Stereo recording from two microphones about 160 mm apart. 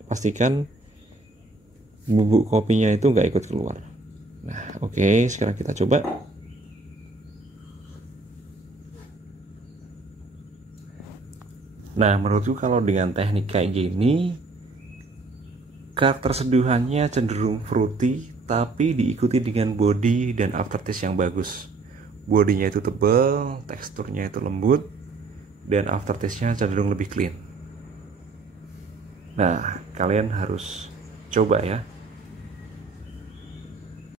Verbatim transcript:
pastikan bubuk kopinya itu nggak ikut keluar. Nah, oke, okay, sekarang kita coba. Nah, menurutku kalau dengan teknik kayak gini, karakter seduhannya cenderung fruity, tapi diikuti dengan body dan aftertaste yang bagus. Bodinya itu tebal, teksturnya itu lembut, dan aftertaste-nya cenderung lebih clean. Nah, kalian harus coba ya.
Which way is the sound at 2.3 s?
45° right (ahead or behind).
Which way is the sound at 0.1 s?
50° right (ahead or behind).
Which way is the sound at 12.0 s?
45° right (ahead or behind).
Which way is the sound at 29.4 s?
50° right (ahead or behind).